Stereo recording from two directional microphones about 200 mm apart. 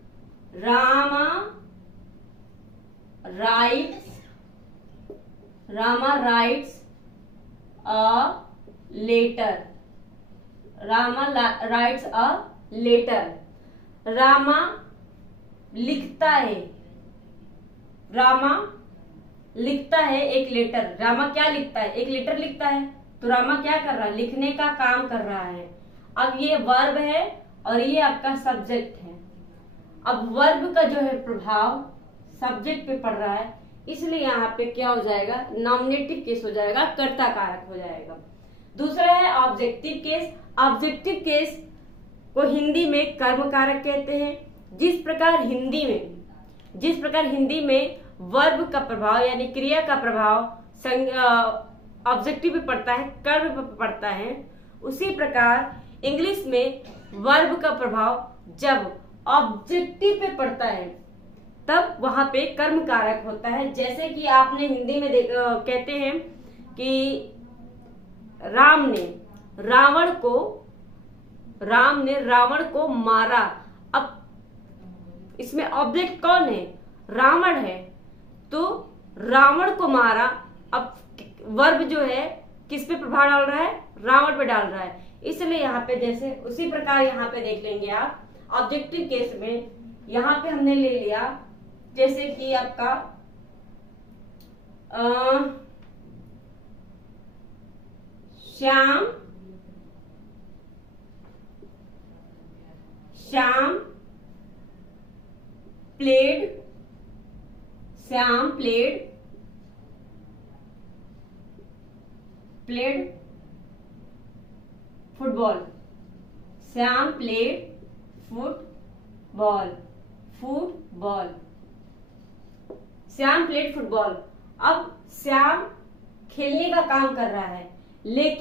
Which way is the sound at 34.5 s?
25° left (ahead or behind).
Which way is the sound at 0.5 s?
10° left (ahead or behind).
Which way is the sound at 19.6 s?
10° left (ahead or behind).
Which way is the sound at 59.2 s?
5° left (ahead or behind).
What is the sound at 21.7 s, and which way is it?
A woman's voice, 10° left (ahead or behind).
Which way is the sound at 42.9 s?
10° left (ahead or behind).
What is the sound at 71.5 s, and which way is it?
A woman's voice, 5° left (ahead or behind).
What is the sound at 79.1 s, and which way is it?
A woman's voice, centre (ahead or behind).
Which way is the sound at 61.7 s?
5° left (ahead or behind).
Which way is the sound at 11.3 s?
Centre (ahead or behind).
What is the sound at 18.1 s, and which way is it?
A woman's voice, 10° left (ahead or behind).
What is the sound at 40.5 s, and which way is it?
A woman's voice, 15° left (ahead or behind).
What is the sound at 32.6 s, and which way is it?
A woman's voice, 10° left (ahead or behind).